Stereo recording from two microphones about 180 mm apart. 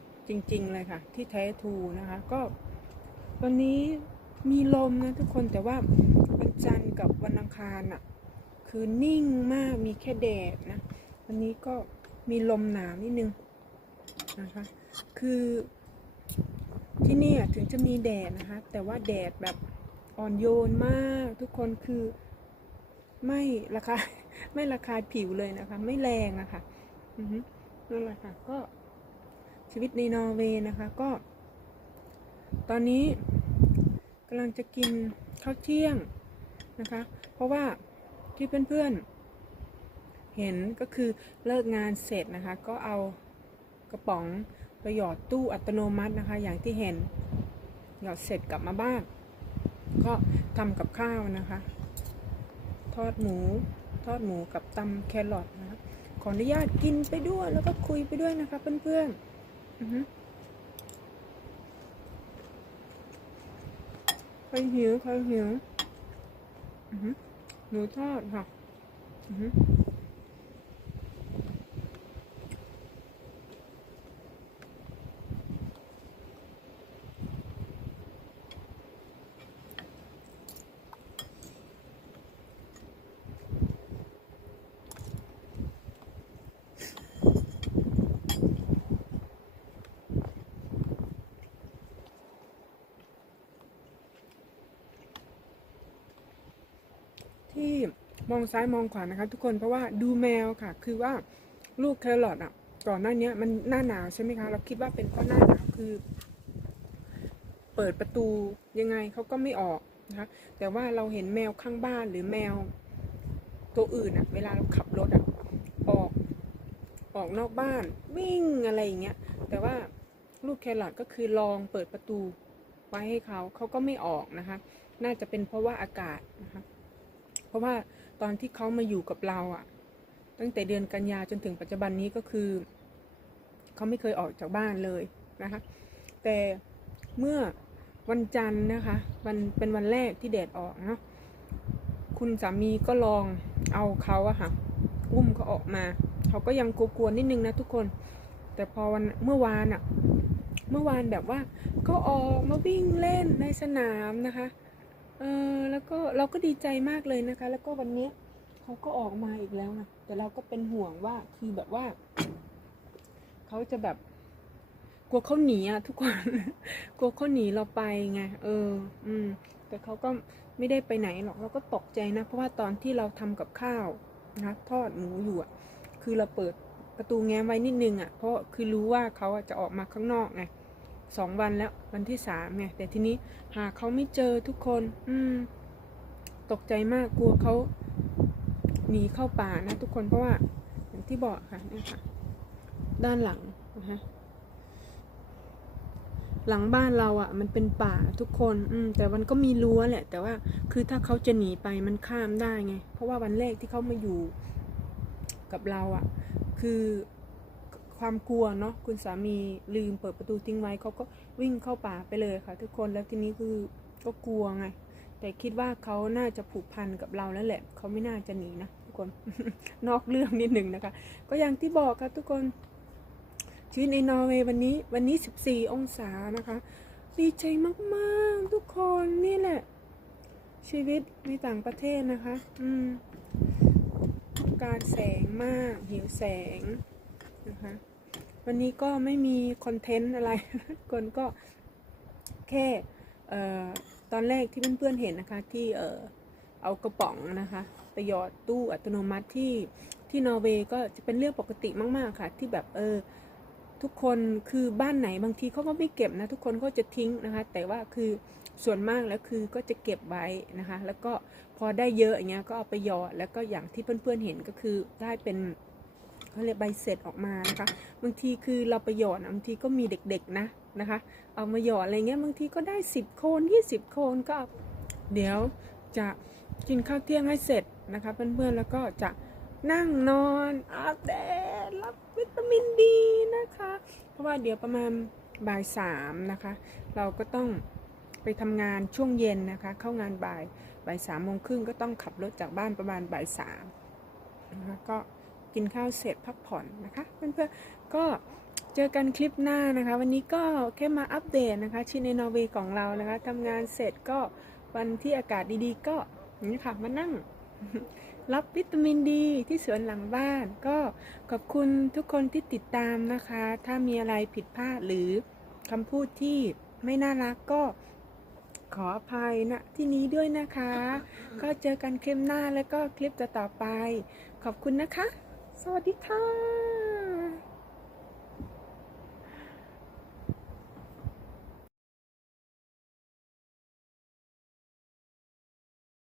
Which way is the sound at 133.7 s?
10° right (ahead or behind).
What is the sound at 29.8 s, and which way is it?
Speech, 10° right (ahead or behind).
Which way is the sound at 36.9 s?
10° right (ahead or behind).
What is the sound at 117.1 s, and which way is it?
Speech, 10° right (ahead or behind).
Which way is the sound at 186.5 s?
5° right (ahead or behind).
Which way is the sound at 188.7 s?
10° right (ahead or behind).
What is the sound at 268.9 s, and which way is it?
Speech, 10° right (ahead or behind).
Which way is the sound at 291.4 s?
10° right (ahead or behind).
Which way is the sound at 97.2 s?
15° right (ahead or behind).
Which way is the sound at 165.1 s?
5° right (ahead or behind).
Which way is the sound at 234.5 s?
10° right (ahead or behind).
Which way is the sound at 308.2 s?
10° right (ahead or behind).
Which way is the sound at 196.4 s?
15° right (ahead or behind).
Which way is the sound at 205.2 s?
10° right (ahead or behind).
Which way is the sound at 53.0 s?
15° right (ahead or behind).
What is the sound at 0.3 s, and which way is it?
Speech, 10° right (ahead or behind).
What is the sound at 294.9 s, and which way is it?
Speech, 10° right (ahead or behind).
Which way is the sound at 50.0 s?
10° right (ahead or behind).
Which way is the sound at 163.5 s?
Centre (ahead or behind).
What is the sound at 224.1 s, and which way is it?
Speech, 15° right (ahead or behind).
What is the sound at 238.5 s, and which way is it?
Speech, 15° right (ahead or behind).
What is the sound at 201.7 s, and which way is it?
Speech, 10° right (ahead or behind).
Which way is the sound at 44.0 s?
10° right (ahead or behind).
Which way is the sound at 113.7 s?
10° right (ahead or behind).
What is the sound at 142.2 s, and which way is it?
Speech, 10° right (ahead or behind).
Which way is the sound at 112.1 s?
10° right (ahead or behind).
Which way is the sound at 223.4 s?
15° right (ahead or behind).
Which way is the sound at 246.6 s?
15° right (ahead or behind).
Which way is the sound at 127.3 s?
10° right (ahead or behind).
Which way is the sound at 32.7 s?
10° right (ahead or behind).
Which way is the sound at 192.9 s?
20° right (ahead or behind).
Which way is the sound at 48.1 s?
10° right (ahead or behind).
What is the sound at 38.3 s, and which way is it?
Speech, 10° right (ahead or behind).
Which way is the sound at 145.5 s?
10° right (ahead or behind).